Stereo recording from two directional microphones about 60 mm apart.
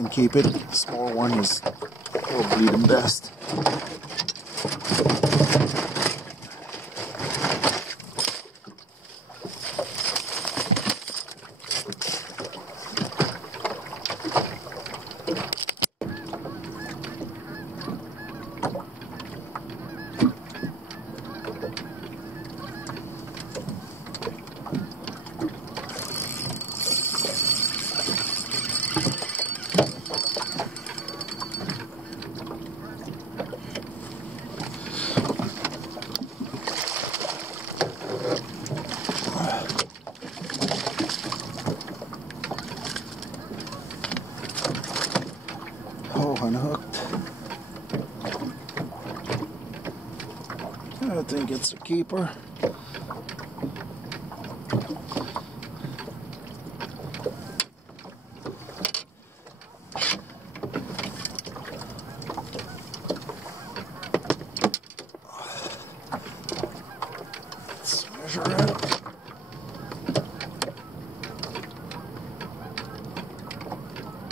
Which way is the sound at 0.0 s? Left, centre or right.
Left.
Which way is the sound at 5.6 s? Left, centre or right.
Centre.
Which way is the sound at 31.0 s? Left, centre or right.
Centre.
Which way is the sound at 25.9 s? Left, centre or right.
Left.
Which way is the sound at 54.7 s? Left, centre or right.
Left.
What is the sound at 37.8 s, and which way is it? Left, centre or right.
Boat, right.